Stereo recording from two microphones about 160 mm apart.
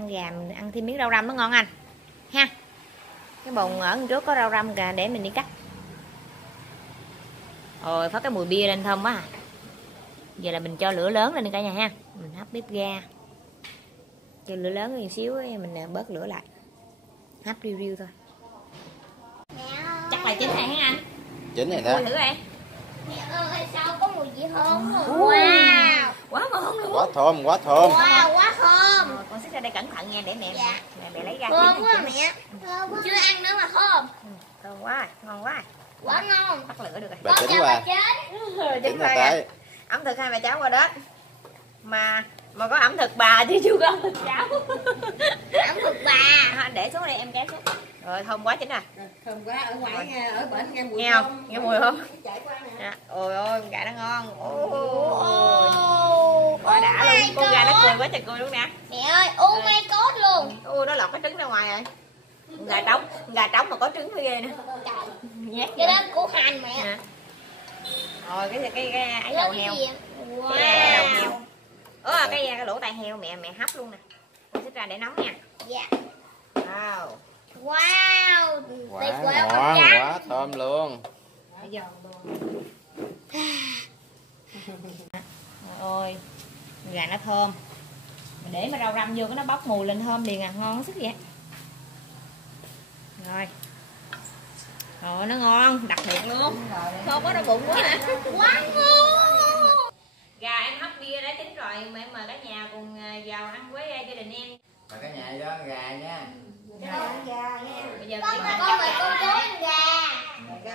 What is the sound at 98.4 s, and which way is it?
Children playing, 70° right (ahead or behind).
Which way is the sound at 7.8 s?
5° right (ahead or behind).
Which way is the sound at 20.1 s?
35° left (ahead or behind).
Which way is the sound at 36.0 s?
55° right (ahead or behind).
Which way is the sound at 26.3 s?
20° left (ahead or behind).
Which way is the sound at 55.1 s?
50° right (ahead or behind).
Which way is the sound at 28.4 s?
90° right.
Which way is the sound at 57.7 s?
45° right (ahead or behind).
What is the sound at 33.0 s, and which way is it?
Speech, 85° right.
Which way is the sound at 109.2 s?
25° left (ahead or behind).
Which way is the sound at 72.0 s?
5° left (ahead or behind).